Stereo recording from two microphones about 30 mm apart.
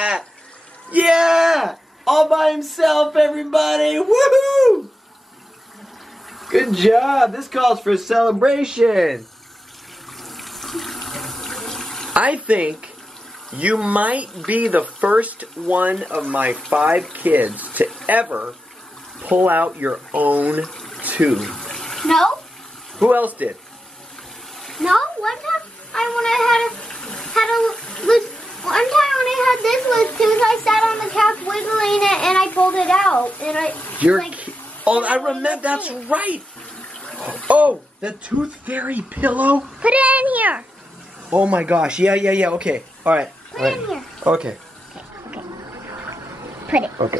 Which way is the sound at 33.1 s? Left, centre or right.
Left.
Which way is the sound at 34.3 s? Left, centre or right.
Right.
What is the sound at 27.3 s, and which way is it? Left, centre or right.
Bathtub, centre.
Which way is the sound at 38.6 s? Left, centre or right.
Right.